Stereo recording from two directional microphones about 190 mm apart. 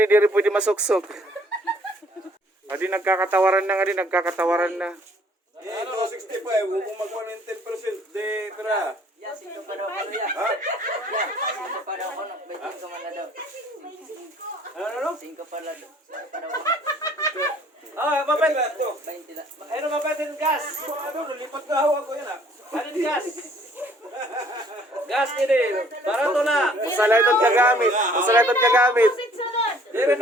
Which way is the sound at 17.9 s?
10° right (ahead or behind).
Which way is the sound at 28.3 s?
10° right (ahead or behind).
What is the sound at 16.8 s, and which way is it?
Bird, 20° left (ahead or behind).